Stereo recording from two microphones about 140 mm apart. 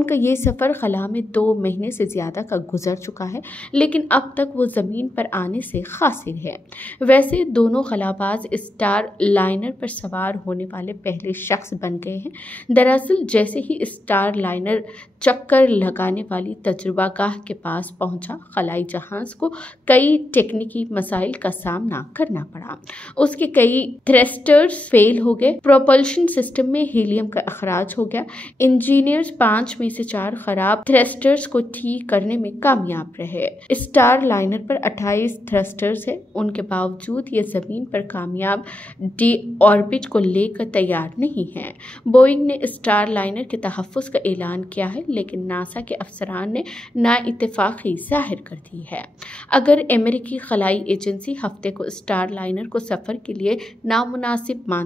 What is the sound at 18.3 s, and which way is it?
A woman's voice, 15° left (ahead or behind).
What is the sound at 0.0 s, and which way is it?
A woman's voice, 15° left (ahead or behind).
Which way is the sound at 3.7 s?
10° left (ahead or behind).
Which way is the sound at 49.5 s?
10° left (ahead or behind).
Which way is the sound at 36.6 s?
10° left (ahead or behind).